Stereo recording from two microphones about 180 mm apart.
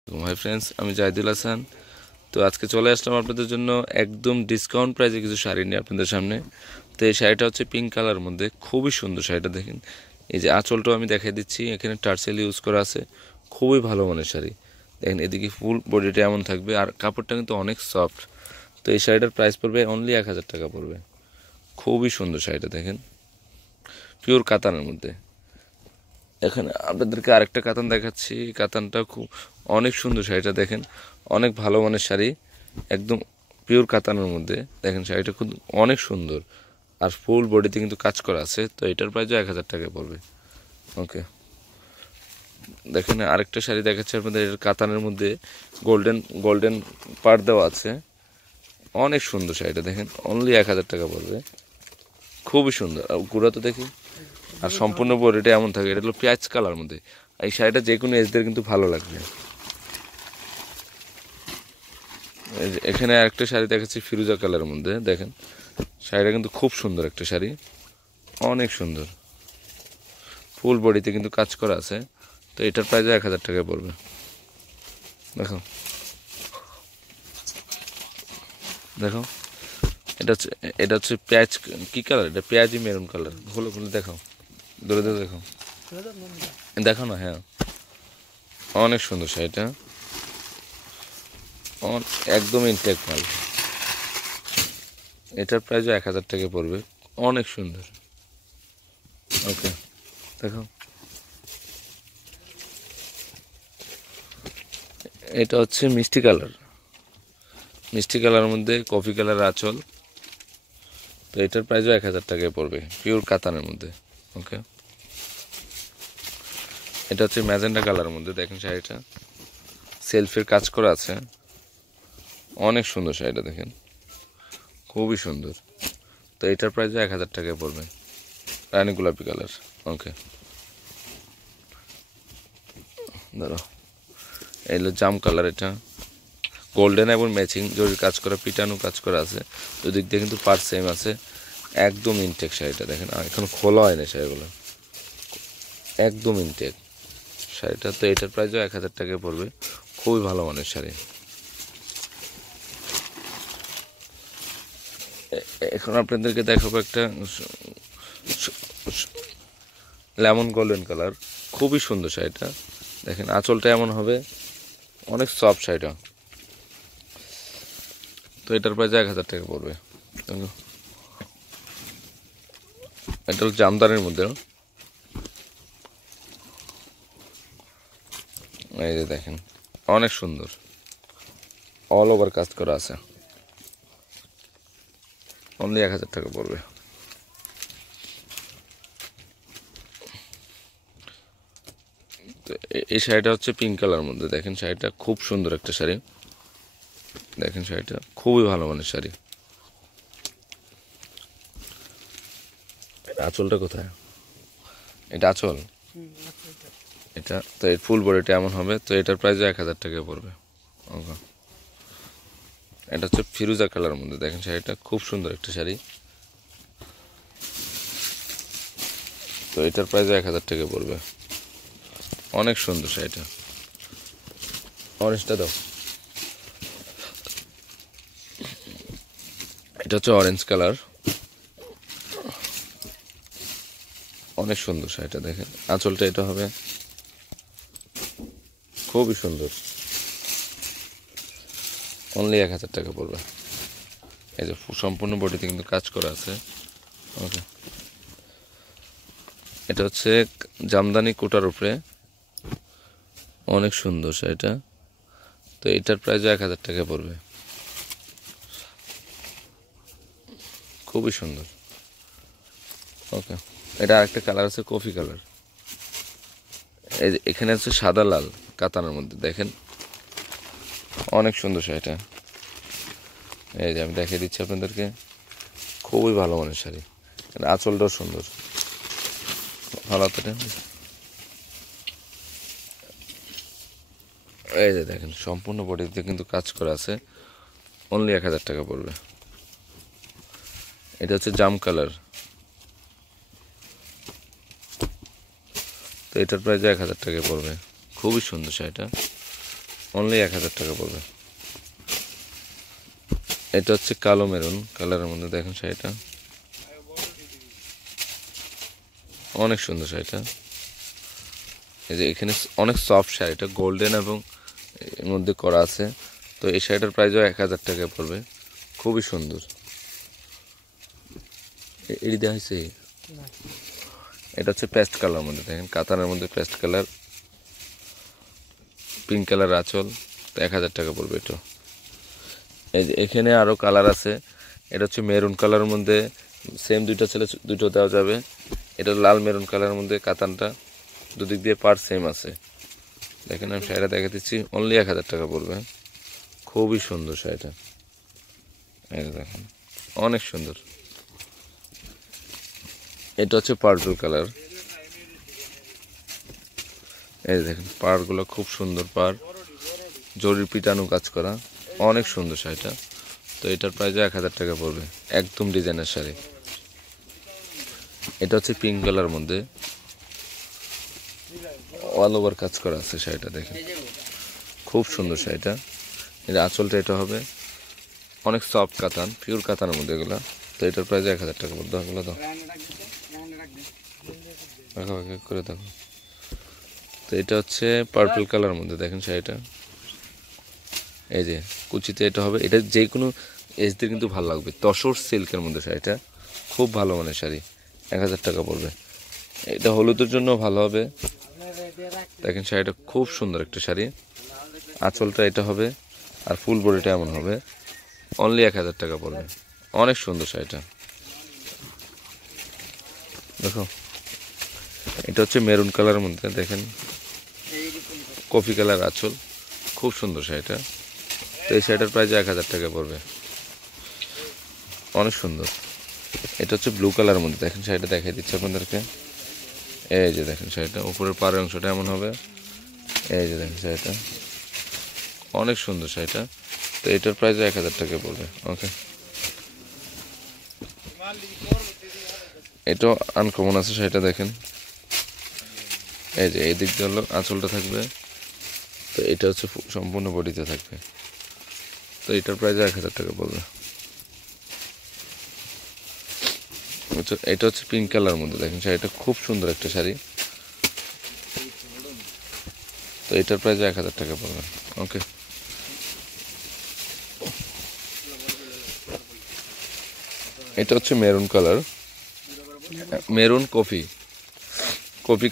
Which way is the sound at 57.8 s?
20° left (ahead or behind).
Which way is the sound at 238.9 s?
15° right (ahead or behind).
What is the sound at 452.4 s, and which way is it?
Speech, 15° left (ahead or behind).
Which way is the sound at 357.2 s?
10° left (ahead or behind).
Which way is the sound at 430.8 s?
5° right (ahead or behind).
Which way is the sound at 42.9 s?
5° right (ahead or behind).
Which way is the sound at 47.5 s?
15° left (ahead or behind).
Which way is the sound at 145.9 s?
25° right (ahead or behind).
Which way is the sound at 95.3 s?
10° left (ahead or behind).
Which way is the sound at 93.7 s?
5° left (ahead or behind).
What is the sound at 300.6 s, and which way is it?
Speech, 15° right (ahead or behind).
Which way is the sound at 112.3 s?
10° right (ahead or behind).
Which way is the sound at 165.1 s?
15° right (ahead or behind).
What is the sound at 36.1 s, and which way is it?
Speech, 25° right (ahead or behind).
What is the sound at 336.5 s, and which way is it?
Speech, 25° left (ahead or behind).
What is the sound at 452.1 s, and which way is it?
Speech, 5° left (ahead or behind).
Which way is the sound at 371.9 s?
25° left (ahead or behind).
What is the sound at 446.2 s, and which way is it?
Speech, centre (ahead or behind).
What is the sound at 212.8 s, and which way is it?
Speech, 5° left (ahead or behind).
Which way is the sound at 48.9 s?
Centre (ahead or behind).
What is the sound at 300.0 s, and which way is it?
Speech, 5° left (ahead or behind).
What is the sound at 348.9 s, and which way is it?
Speech, 5° left (ahead or behind).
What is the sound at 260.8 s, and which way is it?
Speech, 5° left (ahead or behind).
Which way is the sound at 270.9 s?
10° left (ahead or behind).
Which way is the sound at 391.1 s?
15° right (ahead or behind).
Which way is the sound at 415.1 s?
10° left (ahead or behind).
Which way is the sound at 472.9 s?
5° left (ahead or behind).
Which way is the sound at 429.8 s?
5° left (ahead or behind).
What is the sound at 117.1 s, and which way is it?
Speech, 5° left (ahead or behind).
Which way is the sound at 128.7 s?
Centre (ahead or behind).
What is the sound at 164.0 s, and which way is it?
Speech, 30° right (ahead or behind).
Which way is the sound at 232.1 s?
5° right (ahead or behind).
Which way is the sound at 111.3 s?
25° right (ahead or behind).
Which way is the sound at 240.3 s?
60° left (ahead or behind).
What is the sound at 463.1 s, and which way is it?
Speech, 5° right (ahead or behind).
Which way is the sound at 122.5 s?
Centre (ahead or behind).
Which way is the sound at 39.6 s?
15° left (ahead or behind).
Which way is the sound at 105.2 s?
Centre (ahead or behind).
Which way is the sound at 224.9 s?
10° right (ahead or behind).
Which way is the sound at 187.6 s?
70° left (ahead or behind).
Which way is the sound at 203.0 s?
45° right (ahead or behind).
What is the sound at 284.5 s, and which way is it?
Speech, 40° right (ahead or behind).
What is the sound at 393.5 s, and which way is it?
Speech, centre (ahead or behind).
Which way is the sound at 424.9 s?
15° left (ahead or behind).